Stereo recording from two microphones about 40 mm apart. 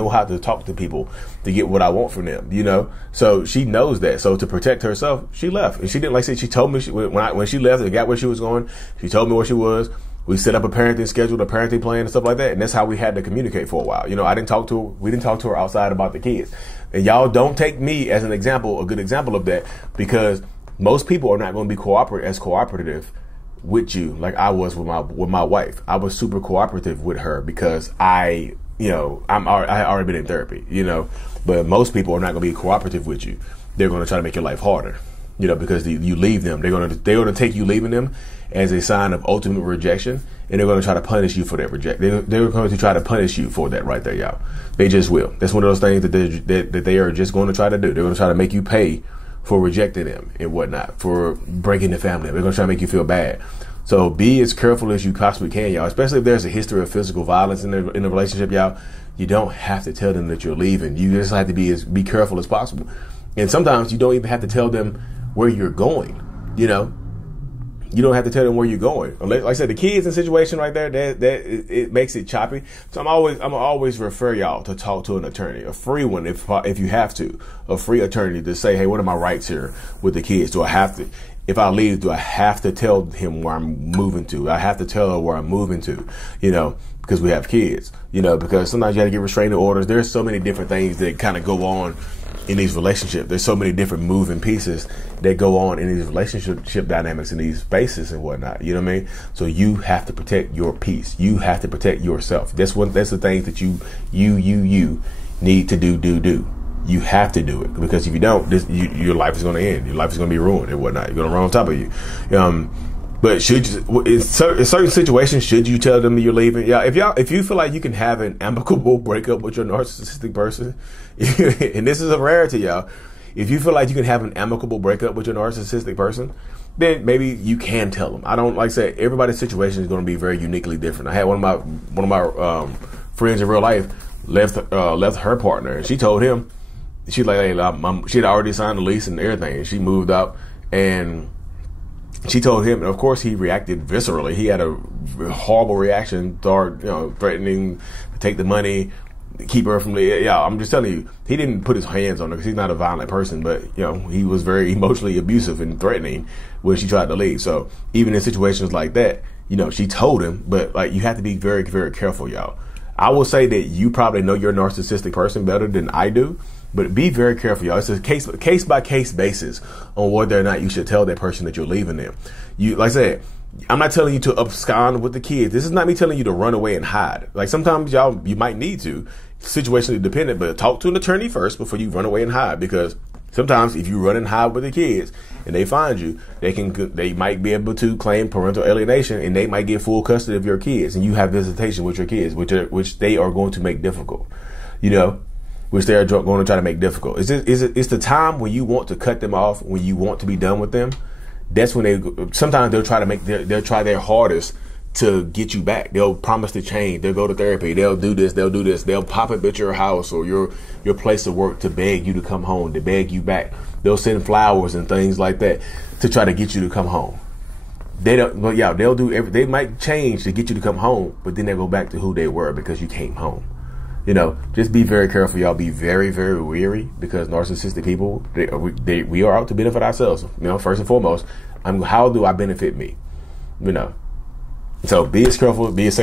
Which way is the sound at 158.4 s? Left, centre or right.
Centre.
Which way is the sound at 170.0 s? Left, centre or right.
Left.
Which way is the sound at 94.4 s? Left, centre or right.
Centre.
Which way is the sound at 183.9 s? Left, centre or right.
Centre.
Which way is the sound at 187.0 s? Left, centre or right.
Left.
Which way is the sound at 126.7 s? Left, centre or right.
Left.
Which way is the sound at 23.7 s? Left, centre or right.
Left.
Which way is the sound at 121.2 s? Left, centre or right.
Centre.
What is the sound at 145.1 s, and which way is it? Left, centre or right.
Speech, left.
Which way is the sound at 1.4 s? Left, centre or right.
Left.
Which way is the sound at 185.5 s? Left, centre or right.
Centre.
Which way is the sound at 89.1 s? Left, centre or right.
Left.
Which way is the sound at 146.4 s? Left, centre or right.
Left.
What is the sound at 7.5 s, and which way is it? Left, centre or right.
Speech, left.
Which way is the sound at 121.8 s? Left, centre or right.
Centre.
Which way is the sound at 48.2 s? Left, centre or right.
Left.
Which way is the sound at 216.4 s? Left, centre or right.
Centre.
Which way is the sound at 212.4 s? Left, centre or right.
Centre.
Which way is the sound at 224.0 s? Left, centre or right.
Left.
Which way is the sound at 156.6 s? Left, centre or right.
Left.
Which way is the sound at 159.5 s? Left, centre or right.
Left.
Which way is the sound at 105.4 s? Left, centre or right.
Left.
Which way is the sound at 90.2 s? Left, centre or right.
Centre.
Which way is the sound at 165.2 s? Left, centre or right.
Left.